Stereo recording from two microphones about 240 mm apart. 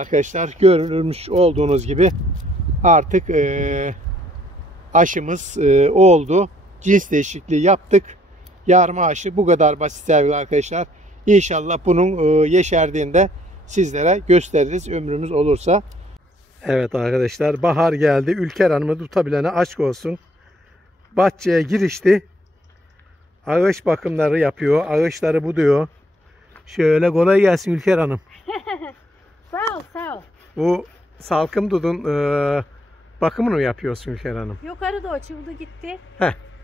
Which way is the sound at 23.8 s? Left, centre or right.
Centre.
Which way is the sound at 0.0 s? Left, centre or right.
Right.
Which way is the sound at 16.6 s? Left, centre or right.
Centre.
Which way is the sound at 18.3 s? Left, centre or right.
Centre.